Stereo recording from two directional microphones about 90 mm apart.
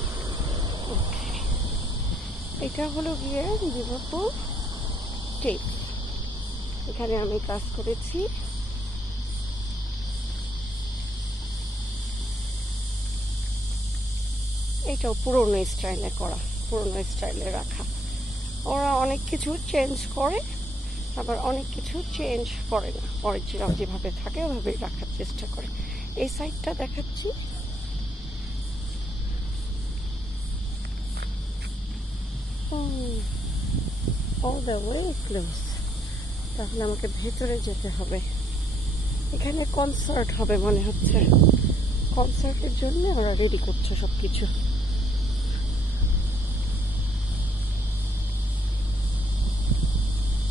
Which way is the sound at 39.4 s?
35° left (ahead or behind).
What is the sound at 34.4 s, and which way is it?
Speech, 65° left (ahead or behind).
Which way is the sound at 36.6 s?
50° left (ahead or behind).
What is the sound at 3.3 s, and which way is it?
Speech, 20° left (ahead or behind).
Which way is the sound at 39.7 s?
50° left (ahead or behind).